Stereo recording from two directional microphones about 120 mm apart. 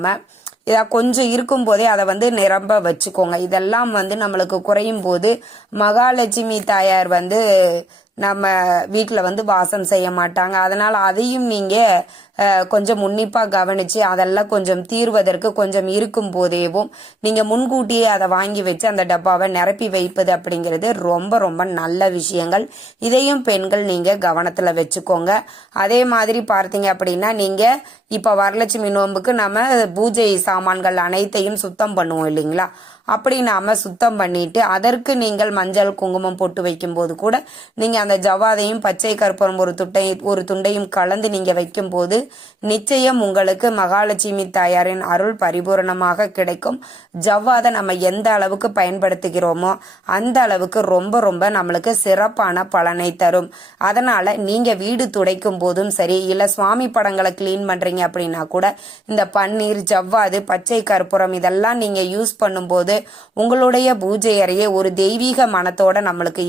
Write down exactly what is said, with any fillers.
இதை கொஞ்சம் இருக்கும் போதே அதை வந்து நிரம்ப வச்சுக்கோங்க. இதெல்லாம் வந்து நம்மளுக்கு குறையும் போது மகாலட்சுமி தாயார் வந்து நம்ம வீட்டில் வந்து வாசம் செய்ய மாட்டாங்க. அதனால் அதையும் நீங்கள் கொஞ்சம் உன்னிப்பாக கவனித்து அதெல்லாம் கொஞ்சம் தீர்வதற்கு கொஞ்சம் இருக்கும் போதேவும் நீங்கள் முன்கூட்டியே அதை வாங்கி வச்சு அந்த டப்பாவை நிரப்பி வைப்பது அப்படிங்கிறது ரொம்ப ரொம்ப நல்ல விஷயங்கள். இதையும் பெண்கள் நீங்கள் கவனத்தில் வச்சுக்கோங்க. அதே மாதிரி பார்த்தீங்க அப்படின்னா நீங்கள் இப்போ வரலட்சுமி நோன்புக்கு நம்ம பூஜை சாமான்கள் அனைத்தையும் சுத்தம் பண்ணுவோம் இல்லைங்களா? அப்படி நாம சுத்தம் பண்ணிட்டு அதற்கு நீங்கள் மஞ்சள் குங்குமம் போட்டு வைக்கும் போது கூட நீங்க அந்த ஜவாதையும் பச்சை கற்பூரம் ஒரு துட்டை ஒரு துண்டையும் கலந்து நீங்க வைக்கும் போது நிச்சயம் உங்களுக்கு மகாலட்சுமி தாயாரின் அருள் பரிபூரணமாக கிடைக்கும். ஜவ்வாதை நம்ம எந்த அளவுக்கு பயன்படுத்துகிறோமோ அந்த அளவுக்கு ரொம்ப ரொம்ப நம்மளுக்கு சிறப்பான பலனை தரும். அதனால நீங்க வீடு துடைக்கும் போதும் சரி, இல்ல சுவாமி படங்களை கிளீன் பண்றீங்க அப்படின்னா கூட இந்த பன்னீர், ஜவ்வாது, பச்சை கற்பூரம் இதெல்லாம் நீங்க யூஸ் பண்ணும் போது உங்களுடைய பூஜை அறையே ஒரு தெய்வீக மனத்தோட நம்மளுக்கு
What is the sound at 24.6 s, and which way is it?
A woman's voice, 45° left (ahead or behind).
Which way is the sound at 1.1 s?
50° left (ahead or behind).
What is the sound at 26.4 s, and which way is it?
Speech, 25° left (ahead or behind).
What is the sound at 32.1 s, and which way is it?
Speech, 25° left (ahead or behind).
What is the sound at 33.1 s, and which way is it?
A woman's voice, 40° left (ahead or behind).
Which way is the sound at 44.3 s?
35° left (ahead or behind).